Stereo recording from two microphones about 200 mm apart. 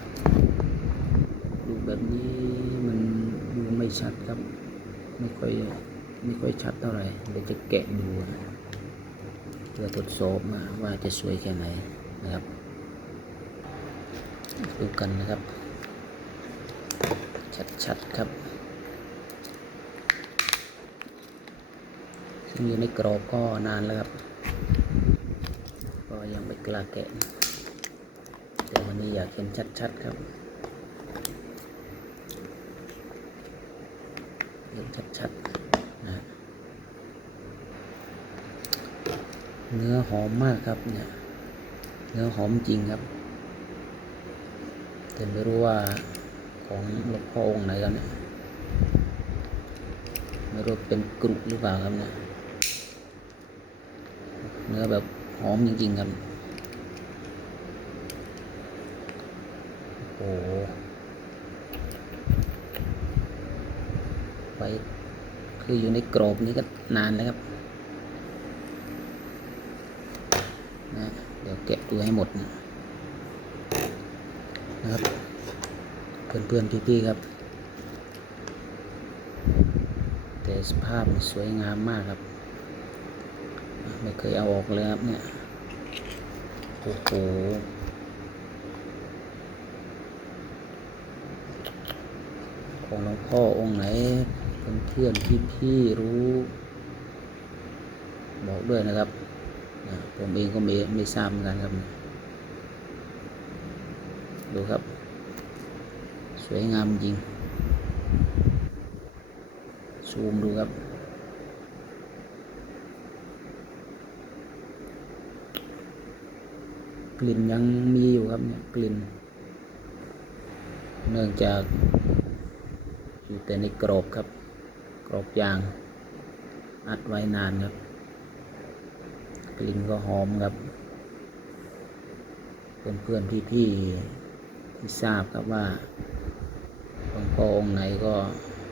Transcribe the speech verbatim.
ดูแบบนี้มันดูไม่ชัดครับไม่ค่อยไม่ค่อยชัดเท่าไหร่เดี๋ยวจะแกะดูเพื่อทดสอบมาว่าจะสวยแค่ไหนนะครับดูกันนะครับชัดๆครับซึ่งอยู่ในกรอบก็นานแล้วครับก็ยังไม่กล้าแกะแต่วันนี้อยากเห็นชัดๆครับเห็นชัดๆนะเนื้อหอมมากครับเนี่ยเนื้อหอมจริงครับแต่ไม่รู้ว่าของหลวงพ่อองค์ไหนกันเนี่ยไม่รู้เป็นกรุหรือเปล่าครับเนี่ยเนื้อแบบหอมจริงๆครับโอ้ไปคืออยู่ในกรอบนี้ก็นานแล้วครับนะเดี๋ยวเก็บตัวให้หมดนะนะครับเพื่อนๆพี่ๆครับแต่สภาพสวยงามมากครับไม่เคยเอาออกเลยครับเนี่ยโอ้โหของหลวงพ่อองค์ไหนเพื่อนๆพี่ๆรู้บอกด้วยนะครับผมเองก็ไม่ไม่ทราบเหมือนกันครับดูครับสวยงามจริงซูมดูครับกลิ่นยังมีอยู่ครับเนี่ยกลิ่นเนื่องจากอยู่แต่ในกรอบครับกรอบยางอัดไว้นานครับกลิ่นก็หอมครับเพื่อนๆพี่ๆที่ทราบครับว่าหลวงพ่อองค์ไหนก็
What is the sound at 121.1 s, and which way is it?
Speech, 15° right (ahead or behind).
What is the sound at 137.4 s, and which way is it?
Speech, 15° right (ahead or behind).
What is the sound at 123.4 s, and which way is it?
Speech, 15° right (ahead or behind).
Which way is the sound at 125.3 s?
15° right (ahead or behind).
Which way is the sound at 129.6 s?
15° right (ahead or behind).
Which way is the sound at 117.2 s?
15° right (ahead or behind).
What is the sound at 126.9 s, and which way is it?
Speech, 15° right (ahead or behind).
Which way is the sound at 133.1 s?
10° right (ahead or behind).